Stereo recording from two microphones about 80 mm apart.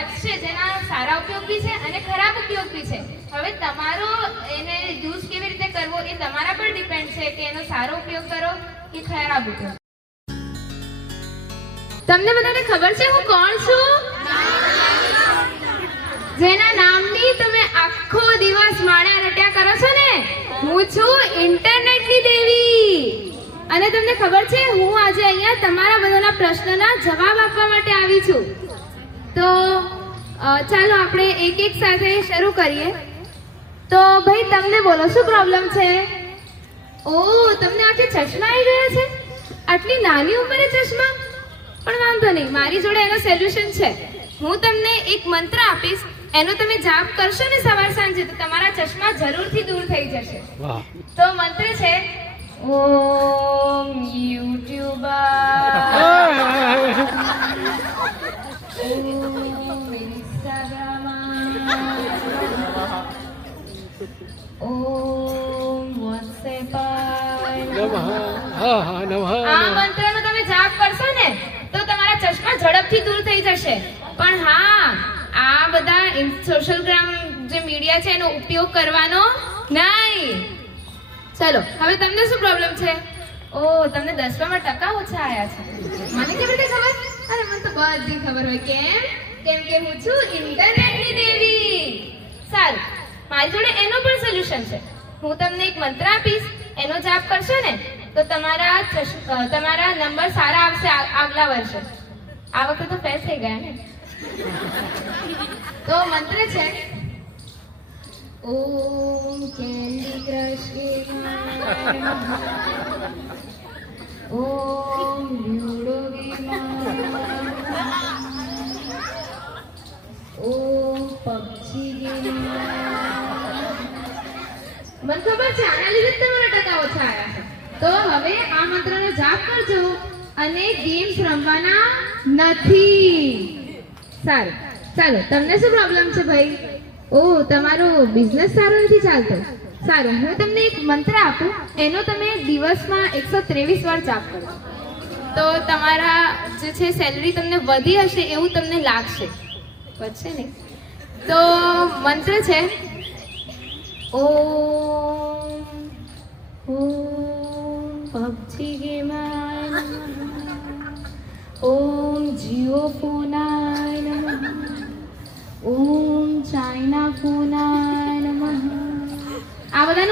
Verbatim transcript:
છે જેના સારા ઉપયોગ બી છે અને ખરાબ ઉપયોગ બી છે. હવે તમારો એને યુઝ કેવી રીતે કરવો એ તમારા પર ડિપેન્ડ છે કે એનો સારો ઉપયોગ કરો કે ખરાબ ઉપયોગ. તમને બધાને ખબર છે હું કોણ છું? જેના નામની તમે આખો દિવસ માળ્યા રટ્યા કરો છો ને, હું છું ઇન્ટરનેટની દેવી. અને તમને ખબર છે હું આજે અહીંયા તમારા બધાના પ્રશ્નના જવાબ આપવા માટે આવી છું. તો ચાલો આપણે એક એક સાથે શરૂ કરીએ. તો ભાઈ તમને બોલો શું પ્રોબ્લેમ છે? ઓ તમને આખે ચશ્મા આવી ગયા છે? આટલી નાની ઉંમરે ચશ્મા? પણ વાંધો નહીં, મારી જોડે એનો સોલ્યુશન છે. હું તમને એક મંત્ર આપીશ, એનો તમે જાપ કરશો ને સવાર સાંજે તો તમારા ચશ્મા જરૂરથી દૂર થઈ જશે. તો મંત્ર છે ઓમ યુટ્યુબર, ઓમ ઇન્સ્ટાગ્રામ, ઓમ વોટ્સએપ. આ મંત્રનો તમે જાપ કરશો ને તો તમારા ચશ્મા ઝડપથી દૂર થઈ જશે. પણ હા, આ બધા સોશિયલ ગ્રામ જે મીડિયા છે એનો ઉપયોગ કરવાનો નહીં. ચલો હવે તમને શું પ્રોબ્લેમ છે? ઓ તમને દસમામાં ટકા ઓછા આવ્યા છે. મને કેવી રીતે ખબર? અરે મને તો બધી ખબર હોય. કેમ? કેમ કે હું છું ઇન્ટરનેટની દેવી. સારું, મારી જોડે એનો પણ સોલ્યુશન છે. હું તમને એક મંત્ર આપીશ, એનો જાપ કરશો ને તો તમારા તમારા નંબર સારા આવશે આગલા વર્ષે. આ વખતે તો ફેલ થઈ ગયા ને. તો મંત્ર છે ઓમ કેન્ડી ક્રશ, ઓમ લ્યુડો ગેમ, ઓમ પબજી ગેમ. મને ખબર છે આના લીધે તમારા ટકા ઓછા આવ્યા છે. તો હવે આ મંત્રનો જાપ કરજો અને ગેમ્સ રમવાના નથી. સારું, ચાલો તમને શું પ્રોબ્લેમ છે ભાઈ? ઓ તમારો બિઝનેસ સારો નથી ચાલતો. સારું, હું તમને એક મંત્ર આપું, એનો તમે દિવસમાં એકસો ત્રેવીસ વાર જાપ કરો તો તમારા જે છે સેલરી તમને વધી હશે એવું તમને લાગશે. વધશે નહીં. તો મંત્ર છે ઓમ ઓમ પબજી ગેમાય, ઓમ જીઓ ફોનાય નમઃ, ઓમ ચાઇના ફોનાય નમઃ. આ બધાનું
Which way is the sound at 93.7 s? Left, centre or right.
Centre.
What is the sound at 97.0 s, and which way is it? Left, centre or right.
A woman's voice, centre.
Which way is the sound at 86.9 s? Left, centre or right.
Right.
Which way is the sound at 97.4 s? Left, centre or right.
Centre.